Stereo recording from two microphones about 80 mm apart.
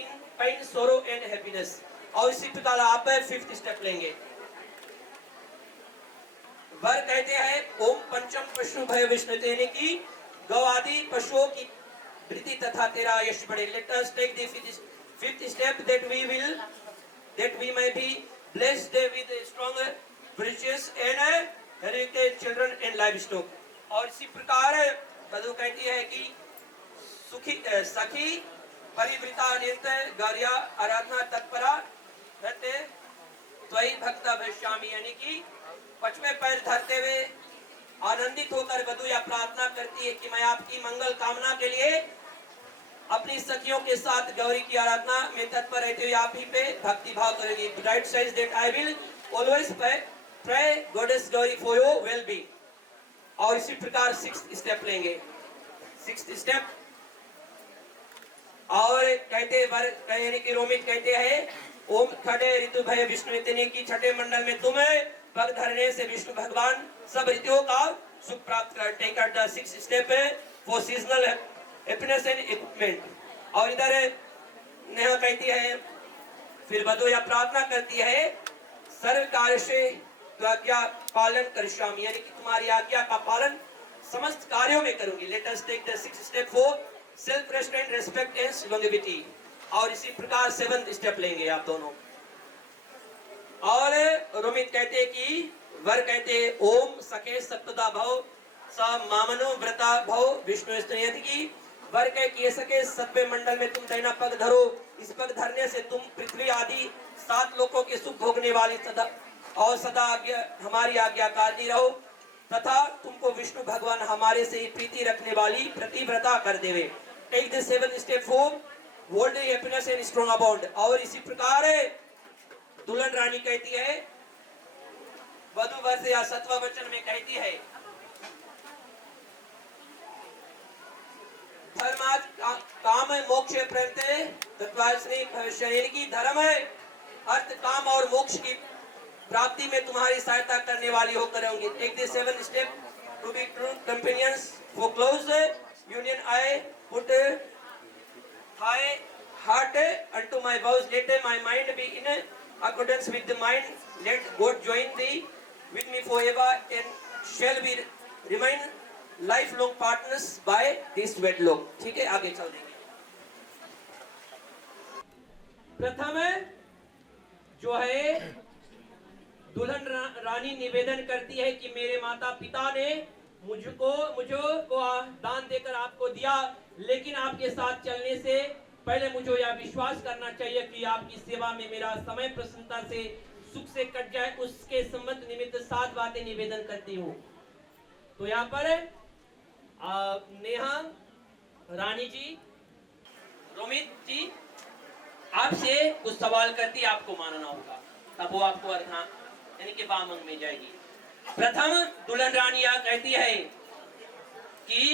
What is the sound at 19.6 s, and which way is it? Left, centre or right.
A man's voice, centre.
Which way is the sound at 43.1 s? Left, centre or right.
Left.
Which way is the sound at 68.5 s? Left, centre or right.
Left.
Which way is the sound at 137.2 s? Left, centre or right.
Left.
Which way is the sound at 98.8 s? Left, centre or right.
Left.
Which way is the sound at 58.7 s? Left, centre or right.
Left.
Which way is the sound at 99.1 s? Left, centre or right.
Left.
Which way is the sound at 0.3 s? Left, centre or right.
Left.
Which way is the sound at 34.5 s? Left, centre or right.
Left.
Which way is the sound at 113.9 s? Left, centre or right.
Left.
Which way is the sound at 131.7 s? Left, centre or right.
Left.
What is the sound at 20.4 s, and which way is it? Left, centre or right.
Speech, left.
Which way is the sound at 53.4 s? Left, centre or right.
Left.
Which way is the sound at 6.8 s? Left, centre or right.
Left.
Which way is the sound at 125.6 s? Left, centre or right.
Left.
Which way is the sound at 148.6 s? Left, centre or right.
Left.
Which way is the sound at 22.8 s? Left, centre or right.
Left.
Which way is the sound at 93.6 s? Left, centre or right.
Left.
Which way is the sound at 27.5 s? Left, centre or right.
Left.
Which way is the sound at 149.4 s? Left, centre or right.
Left.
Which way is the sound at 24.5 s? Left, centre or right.
Left.